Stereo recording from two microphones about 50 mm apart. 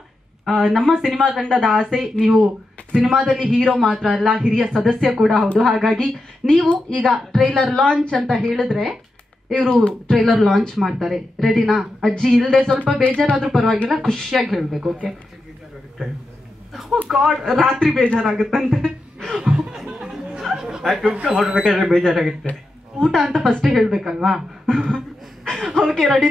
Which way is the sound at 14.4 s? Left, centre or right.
Centre.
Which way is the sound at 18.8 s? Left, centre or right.
Centre.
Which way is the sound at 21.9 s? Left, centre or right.
Centre.